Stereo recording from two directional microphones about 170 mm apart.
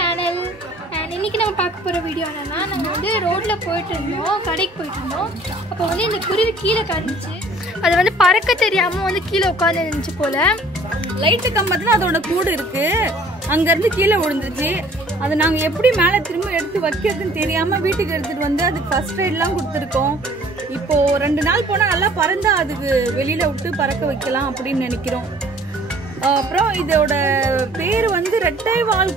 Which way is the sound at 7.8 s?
5° right (ahead or behind).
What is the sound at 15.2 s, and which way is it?
A woman's voice, 10° right (ahead or behind).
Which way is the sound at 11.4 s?
20° right (ahead or behind).